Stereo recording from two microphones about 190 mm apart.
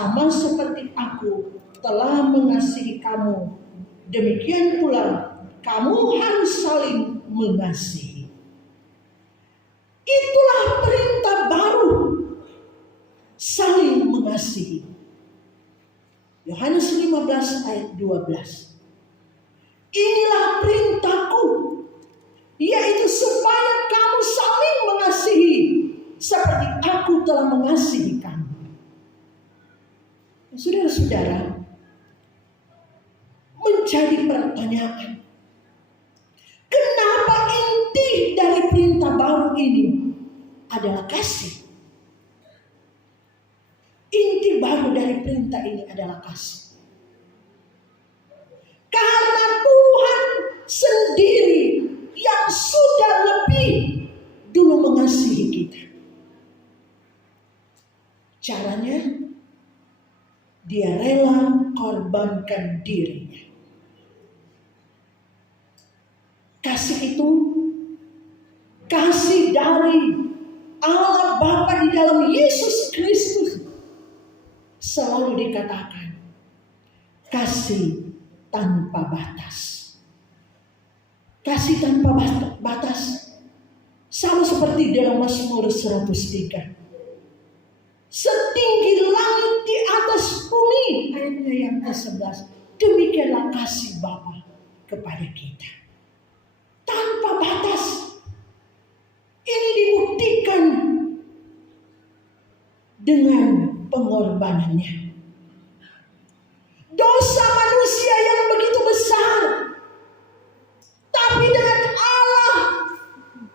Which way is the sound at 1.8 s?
45° left (ahead or behind).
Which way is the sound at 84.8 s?
45° left (ahead or behind).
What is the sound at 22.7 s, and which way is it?
Singing, 45° left (ahead or behind).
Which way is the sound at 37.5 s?
45° left (ahead or behind).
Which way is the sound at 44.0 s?
45° left (ahead or behind).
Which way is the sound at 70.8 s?
45° left (ahead or behind).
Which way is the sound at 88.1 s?
45° left (ahead or behind).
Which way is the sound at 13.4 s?
45° left (ahead or behind).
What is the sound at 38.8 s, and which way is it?
A woman's voice, 45° left (ahead or behind).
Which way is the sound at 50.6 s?
45° left (ahead or behind).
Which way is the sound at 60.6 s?
45° left (ahead or behind).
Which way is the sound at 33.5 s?
45° left (ahead or behind).